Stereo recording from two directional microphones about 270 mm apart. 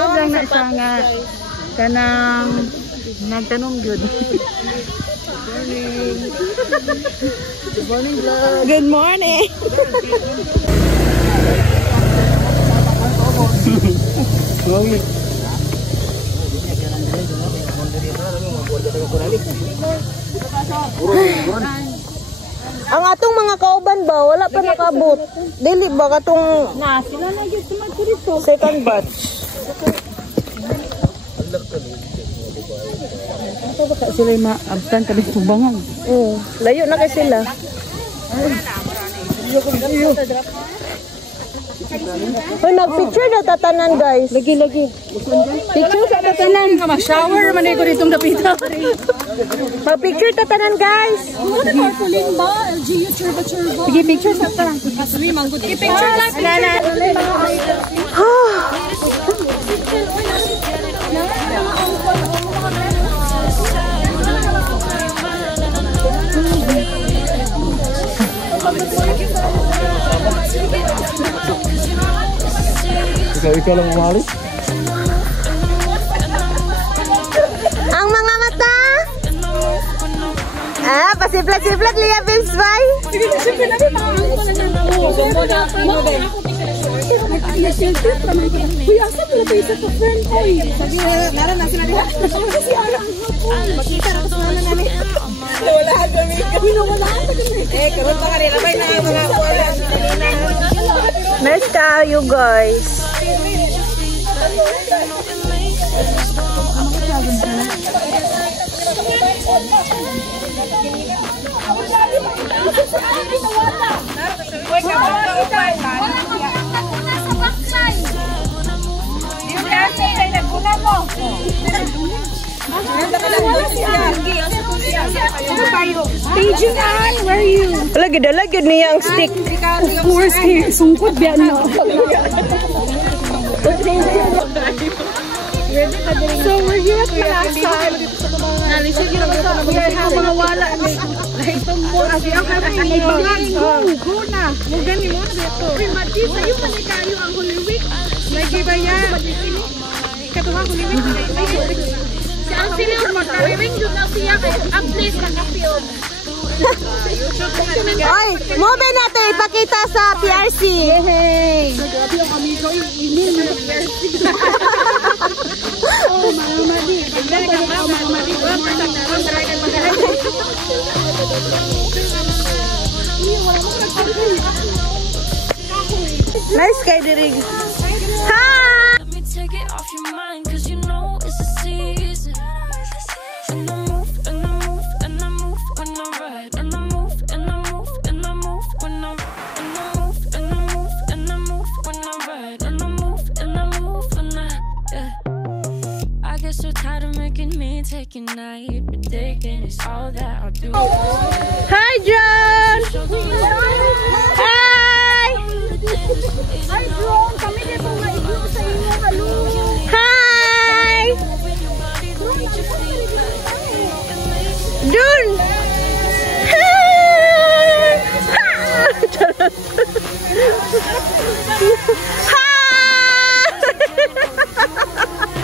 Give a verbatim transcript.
lang na isa nga kanang nagtanong good. Good morning, vlog. Good morning. Ang atong mga kauban ba wala pa nakabot. Dili ba katong na sila na gyud tumadto dito. Second batch. Ito ba sila ma-absent ka dito bangag? Oo. Layo na kay sila. Hoy, mag-picture na tatanan, guys. Lagi, lagi. Picture sa tatanan. Mag-shower man ko ditong dapita. Mag-picture tatanan, guys. Ano na tarpaulin ba? L G U churba-churba. Sige, picture sa tatanan. Masli, manggod. I-picture lang. Ikaw lang umalis? Ang mga mata! Ah, pasiplat-siplat liya, Vince Bay! Sige, siyempre natin makakang pala ng tao. Siyempre na, ano ba? Siyempre, pramay ko. Uy, asa pala tayo sa friend ko eh. Sabi na, naran, nasa natin. Kasi arang ako. Makita na kasi na namin. Nawala kami. Kami nawala kami. Eh, karoon pa kanina. May na mga wala. Nice tayo, you guys. Tejuan, where are you? Lagi dah lagi ni yang stick. Of course, sungkut biar no. So we're here at Palasan. Nalisod yung mga mawala. Kasi ang kami go, go na. Mugan ni mo dito. Mati sa'yo manikayo ang Holy Week. Lagi ba yan? Katuha Holy Week. Si ang sila magkariming doon na siya kay ang place naka-film. Oy, move natin ipakita sa P R C. Yay! Grabe ang amigo, ini na P R C. Oh, mama di. Pagdating ka mama di. Ang dalagan magaling. Nice kay diri. Ha! Let me take it off your mind cuz you know it's a season. And I move and I move and I move when I ride and I move and I move and I move when I and I move and I move and I move when I ride and I move and I move when I yeah. I get so tired of making me take a night, but taking is all that I'll do. Hi John. Hi. Hi John, kami dito nga sa inyo halo. Hi. Jun! Ha!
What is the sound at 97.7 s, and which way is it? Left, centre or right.
Speech, centre.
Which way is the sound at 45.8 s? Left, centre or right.
Left.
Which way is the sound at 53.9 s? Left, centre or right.
Right.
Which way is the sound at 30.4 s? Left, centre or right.
Centre.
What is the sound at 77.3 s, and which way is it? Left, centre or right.
Music, centre.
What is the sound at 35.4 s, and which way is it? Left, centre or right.
Speech, right.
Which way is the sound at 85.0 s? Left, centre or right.
Centre.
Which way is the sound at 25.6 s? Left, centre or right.
Centre.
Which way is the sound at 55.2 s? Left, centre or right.
Centre.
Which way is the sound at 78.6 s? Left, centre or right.
Centre.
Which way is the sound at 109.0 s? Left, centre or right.
Right.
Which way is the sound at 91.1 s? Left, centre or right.
Centre.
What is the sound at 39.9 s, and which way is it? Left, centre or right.
Speech, right.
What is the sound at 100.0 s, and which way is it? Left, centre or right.
Speech, centre.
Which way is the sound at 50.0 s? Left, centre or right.
Centre.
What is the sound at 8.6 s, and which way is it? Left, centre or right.
Speech, right.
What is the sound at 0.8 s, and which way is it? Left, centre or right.
Speech, left.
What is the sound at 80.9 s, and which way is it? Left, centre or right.
A child's voice, centre.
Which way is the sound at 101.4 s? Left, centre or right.
Centre.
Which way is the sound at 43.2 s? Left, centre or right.
Centre.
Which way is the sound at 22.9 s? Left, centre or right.
Right.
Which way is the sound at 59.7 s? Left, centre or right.
Centre.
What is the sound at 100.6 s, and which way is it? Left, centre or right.
Music, centre.